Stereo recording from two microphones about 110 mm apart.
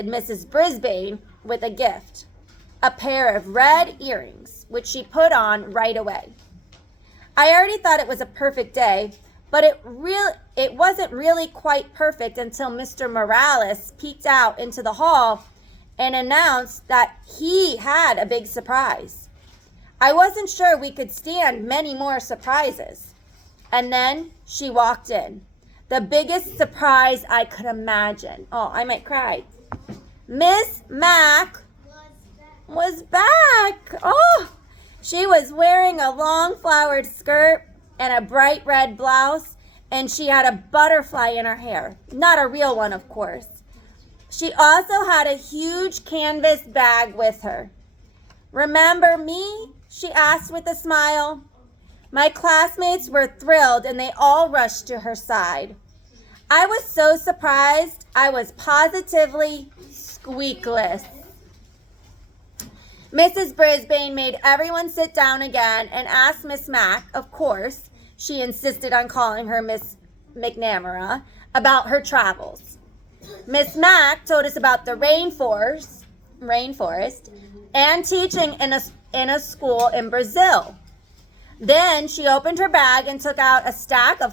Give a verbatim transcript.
Missus Brisbane with a gift, a pair of red earrings, which she put on right away. I already thought it was a perfect day, but it real it wasn't really quite perfect until Mister Morales peeked out into the hall and announced that he had a big surprise. I wasn't sure we could stand many more surprises. And then she walked in. The biggest surprise I could imagine. Oh, I might cry. Miss Mac was back. Oh, she was wearing a long flowered skirt and a bright red blouse, and she had a butterfly in her hair. Not a real one, of course. She also had a huge canvas bag with her. Remember me? She asked with a smile. My classmates were thrilled, and they all rushed to her side. I was so surprised, I was positively squeakless. Missus Brisbane made everyone sit down again and asked Miss Mac, of course, she insisted on calling her Miss McNamara, about her travels. Miss Mac told us about the rainforest, rainforest and teaching in a, in a school in Brazil. Then she opened her bag and took out a stack of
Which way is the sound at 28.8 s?
45° left (ahead or behind).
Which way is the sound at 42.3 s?
40° left (ahead or behind).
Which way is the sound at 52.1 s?
35° left (ahead or behind).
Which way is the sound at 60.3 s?
35° left (ahead or behind).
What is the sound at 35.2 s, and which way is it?
A woman's voice, 45° left (ahead or behind).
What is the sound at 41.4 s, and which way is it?
A woman's voice, 40° left (ahead or behind).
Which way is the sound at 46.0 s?
25° left (ahead or behind).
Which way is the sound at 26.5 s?
35° left (ahead or behind).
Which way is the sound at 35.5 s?
30° left (ahead or behind).